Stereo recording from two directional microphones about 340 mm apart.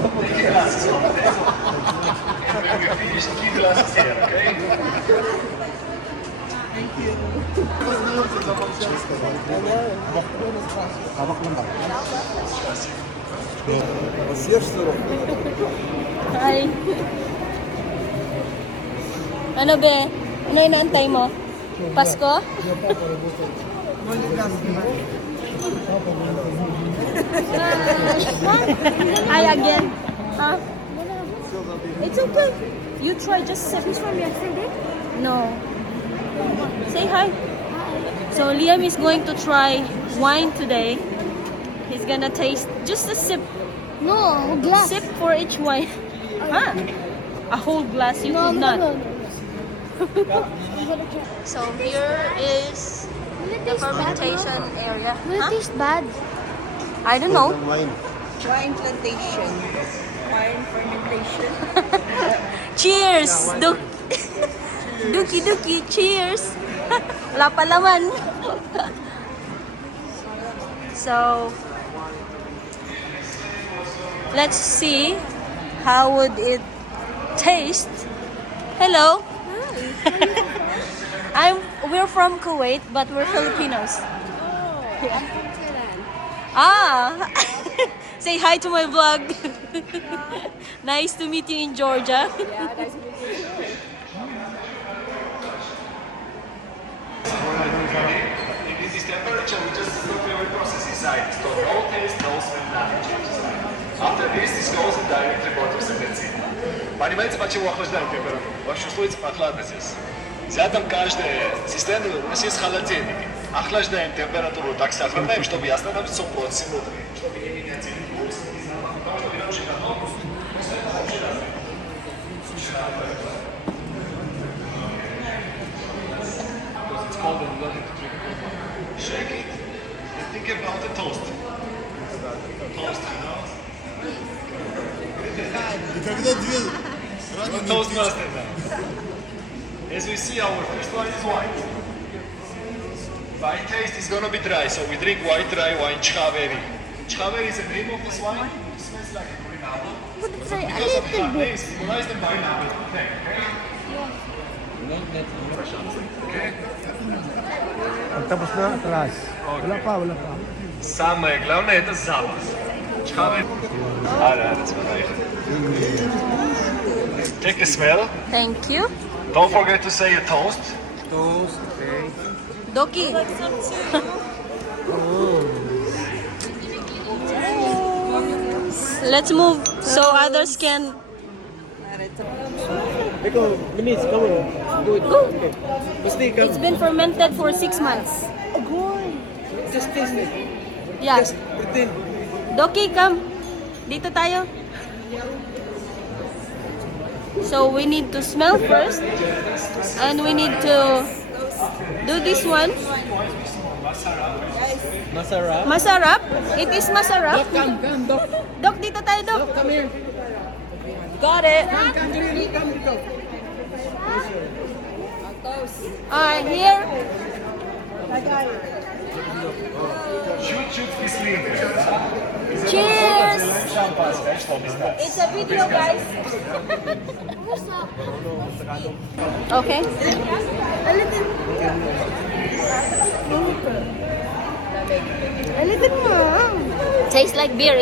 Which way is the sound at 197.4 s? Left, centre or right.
Centre.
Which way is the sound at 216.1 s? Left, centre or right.
Centre.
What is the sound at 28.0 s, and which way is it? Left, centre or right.
Chatter, centre.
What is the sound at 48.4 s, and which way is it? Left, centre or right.
A woman's voice, centre.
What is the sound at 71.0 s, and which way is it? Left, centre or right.
A woman's voice, centre.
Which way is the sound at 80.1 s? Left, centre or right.
Centre.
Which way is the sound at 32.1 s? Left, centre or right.
Centre.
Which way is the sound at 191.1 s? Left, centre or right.
Centre.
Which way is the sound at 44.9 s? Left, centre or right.
Centre.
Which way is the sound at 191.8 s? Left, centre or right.
Left.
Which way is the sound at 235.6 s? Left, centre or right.
Left.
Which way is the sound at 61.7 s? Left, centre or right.
Centre.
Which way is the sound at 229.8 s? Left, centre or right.
Left.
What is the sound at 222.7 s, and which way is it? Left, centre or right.
A child's voice, centre.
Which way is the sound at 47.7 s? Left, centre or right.
Centre.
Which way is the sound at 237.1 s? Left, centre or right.
Centre.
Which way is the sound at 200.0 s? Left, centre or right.
Centre.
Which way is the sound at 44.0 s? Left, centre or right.
Left.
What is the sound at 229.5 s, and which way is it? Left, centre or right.
A woman's voice, centre.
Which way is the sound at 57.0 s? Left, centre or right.
Centre.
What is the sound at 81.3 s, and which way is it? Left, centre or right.
A woman's voice, centre.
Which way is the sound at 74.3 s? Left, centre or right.
Centre.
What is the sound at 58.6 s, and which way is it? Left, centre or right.
Speech, right.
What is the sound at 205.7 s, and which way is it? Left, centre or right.
A woman's voice, centre.